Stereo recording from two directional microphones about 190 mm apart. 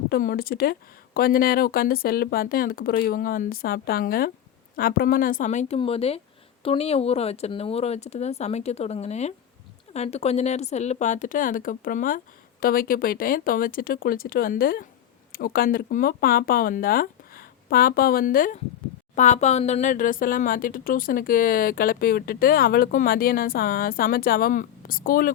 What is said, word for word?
சாப்பிட்டு முடிச்சுட்டு கொஞ்ச நேரம் உட்காந்து செல்லு பார்த்தேன். அதுக்கப்புறம் இவங்க வந்து சாப்பிட்டாங்க. அப்புறமா நான் சமைக்கும்போதே துணியை ஊற வச்சுருந்தேன். ஊற வச்சுட்டு தான் சமைக்க தொடங்கினேன். அடுத்து கொஞ்ச நேரம் செல்லு பார்த்துட்டு அதுக்கப்புறமா துவைக்க போயிட்டேன். துவைச்சிட்டு குளிச்சுட்டு வந்து உட்காந்துருக்கும்போது பாப்பா வந்தா. பாப்பா வந்து பாப்பா வந்தோடனே ட்ரெஸ் எல்லாம் மாற்றிட்டு டியூஷனுக்கு கிளப்பி விட்டுட்டு அவளுக்கும் மதியம் நான் ச சமைச்சு அவன் ஸ்கூலுக்கு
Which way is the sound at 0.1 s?
50° left (ahead or behind).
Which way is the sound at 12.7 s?
50° left (ahead or behind).